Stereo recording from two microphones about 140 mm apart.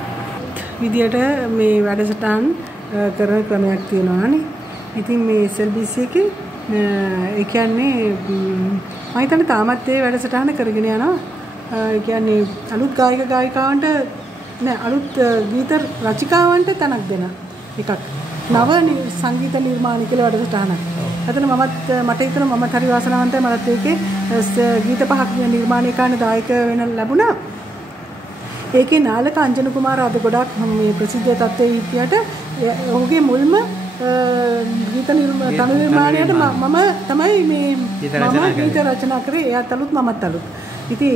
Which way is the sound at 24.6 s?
15° right (ahead or behind).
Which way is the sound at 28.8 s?
25° right (ahead or behind).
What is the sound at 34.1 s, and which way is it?
A woman's voice, 30° right (ahead or behind).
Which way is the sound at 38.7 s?
25° right (ahead or behind).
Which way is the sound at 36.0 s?
25° right (ahead or behind).